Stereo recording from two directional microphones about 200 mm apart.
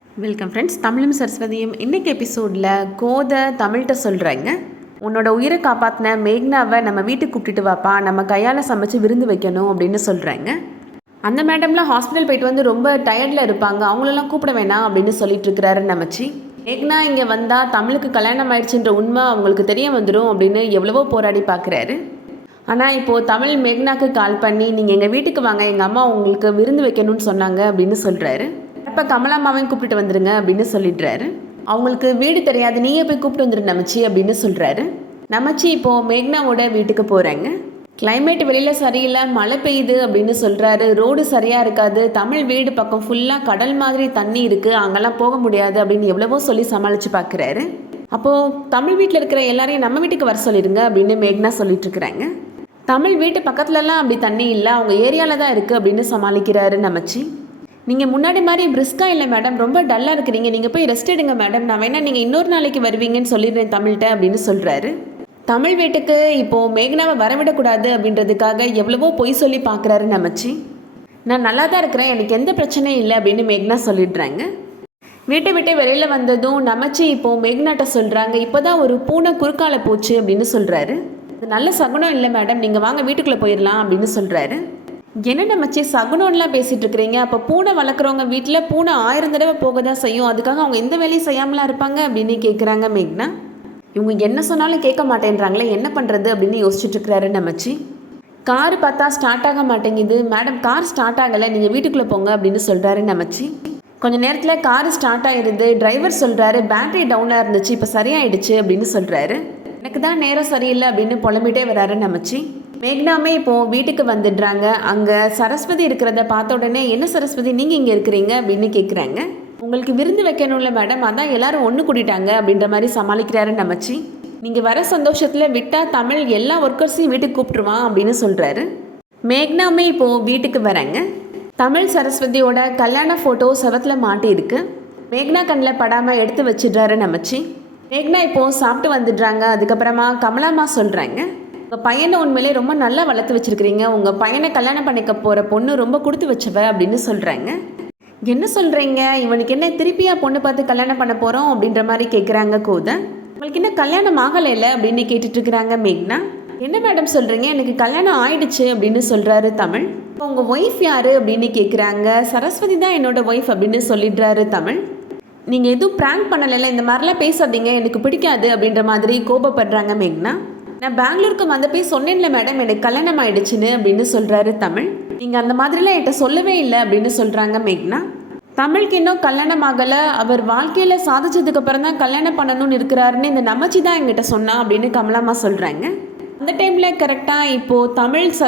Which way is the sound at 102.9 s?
5° right (ahead or behind).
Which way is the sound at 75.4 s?
15° right (ahead or behind).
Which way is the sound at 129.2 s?
5° right (ahead or behind).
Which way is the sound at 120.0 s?
25° right (ahead or behind).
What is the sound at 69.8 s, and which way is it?
A woman's voice, 15° right (ahead or behind).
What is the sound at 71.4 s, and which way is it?
A woman's voice, 15° right (ahead or behind).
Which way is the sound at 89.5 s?
30° right (ahead or behind).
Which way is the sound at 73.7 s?
10° right (ahead or behind).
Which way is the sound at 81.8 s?
30° right (ahead or behind).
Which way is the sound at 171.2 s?
25° right (ahead or behind).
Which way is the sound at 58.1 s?
20° right (ahead or behind).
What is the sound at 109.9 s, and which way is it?
A woman's voice, 20° right (ahead or behind).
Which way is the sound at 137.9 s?
25° right (ahead or behind).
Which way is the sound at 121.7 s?
30° right (ahead or behind).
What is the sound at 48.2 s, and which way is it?
A woman's voice, 25° right (ahead or behind).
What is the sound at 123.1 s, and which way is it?
A woman's voice, 10° right (ahead or behind).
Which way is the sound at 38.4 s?
25° right (ahead or behind).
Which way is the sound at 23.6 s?
20° right (ahead or behind).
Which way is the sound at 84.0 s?
15° right (ahead or behind).